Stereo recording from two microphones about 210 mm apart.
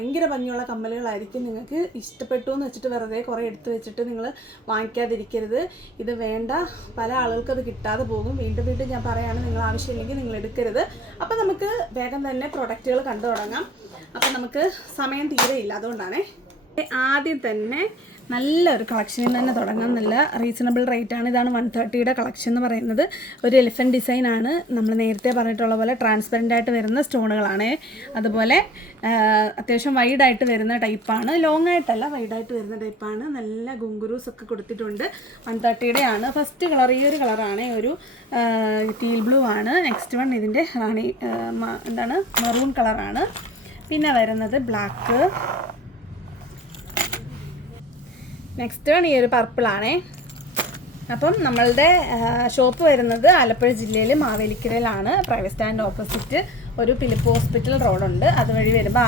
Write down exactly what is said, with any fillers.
ഭയങ്കര ഭംഗിയുള്ള കമ്മലുകളായിരിക്കും. നിങ്ങൾക്ക് ഇഷ്ടപ്പെട്ടു എന്ന് വെച്ചിട്ട് വെറുതെ കുറേ എടുത്ത് വെച്ചിട്ട് നിങ്ങൾ വാങ്ങിക്കാതിരിക്കരുത്. ഇത് വേണ്ട, പല ആളുകൾക്ക് അത് കിട്ടാതെ പോകും. വീണ്ടും വീണ്ടും ഞാൻ പറയുകയാണ്, നിങ്ങൾ ആവശ്യമില്ലെങ്കിൽ നിങ്ങൾ എടുക്കരുത്. അപ്പോൾ നമുക്ക് വേഗം തന്നെ പ്രൊഡക്റ്റുകൾ കണ്ടു തുടങ്ങാം. അപ്പം നമുക്ക് സമയം തീരെയില്ല, അതുകൊണ്ടാണ്. ആദ്യം തന്നെ നല്ലൊരു കളക്ഷനിൽ തന്നെ തുടങ്ങാം. നല്ല റീസണബിൾ റേറ്റാണ്. ഇതാണ് വൺ തേർട്ടിയുടെ കളക്ഷൻ എന്ന് പറയുന്നത്. ഒരു എലിഫൻറ്റ് ഡിസൈനാണ്. നമ്മൾ നേരത്തെ പറഞ്ഞിട്ടുള്ള പോലെ ട്രാൻസ്പെറൻ്റ് ആയിട്ട് വരുന്ന സ്റ്റോണുകളാണ്. അതുപോലെ അത്യാവശ്യം വൈഡായിട്ട് വരുന്ന ടൈപ്പാണ്. ലോങ് ആയിട്ടല്ല, വൈഡായിട്ട് വരുന്ന ടൈപ്പാണ്. നല്ല ഗുങ്കുറൂസ് ഒക്കെ കൊടുത്തിട്ടുണ്ട്. വൺ തേർട്ടിയുടെ ആണ്. ഫസ്റ്റ് കളർ ഈ ഒരു കളറാണ്, ഒരു ടീൽ ബ്ലൂ ആണ്. നെക്സ്റ്റ് വൺ ഇതിൻ്റെ റാണി എന്താണ് മെറൂൺ കളറാണ്. പിന്നെ വരുന്നത് ബ്ലാക്ക്. നെക്സ്റ്റ് വൺ ഈ ഒരു പർപ്പിളാണേ. അപ്പം നമ്മളുടെ ഷോപ്പ് വരുന്നത് ആലപ്പുഴ ജില്ലയിൽ മാവേലിക്കരയിലാണ്. പ്രൈവറ്റ് സ്റ്റാൻഡ് ഓപ്പോസിറ്റ് ഒരു ഫിലിപ്പ് ഹോസ്പിറ്റൽ റോഡുണ്ട്. അതുവഴി വരുമ്പോൾ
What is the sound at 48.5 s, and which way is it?
A woman's voice, 50° left (ahead or behind).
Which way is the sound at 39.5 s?
60° left (ahead or behind).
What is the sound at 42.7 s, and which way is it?
A woman's voice, 65° left (ahead or behind).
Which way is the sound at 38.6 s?
65° left (ahead or behind).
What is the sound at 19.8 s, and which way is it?
Speech, 45° left (ahead or behind).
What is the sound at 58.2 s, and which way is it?
Speech, 65° left (ahead or behind).